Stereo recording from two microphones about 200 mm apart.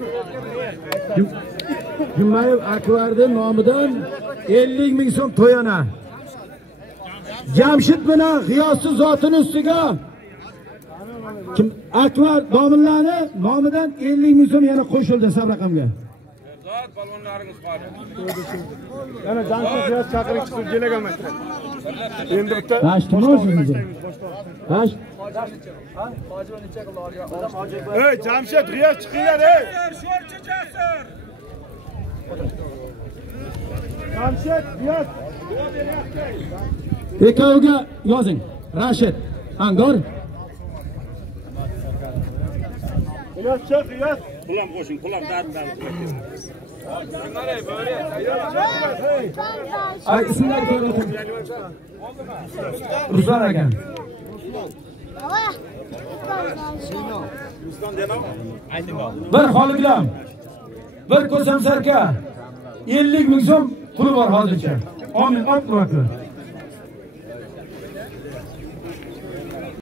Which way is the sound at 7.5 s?
15° right (ahead or behind).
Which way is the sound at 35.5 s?
55° right (ahead or behind).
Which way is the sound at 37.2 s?
20° right (ahead or behind).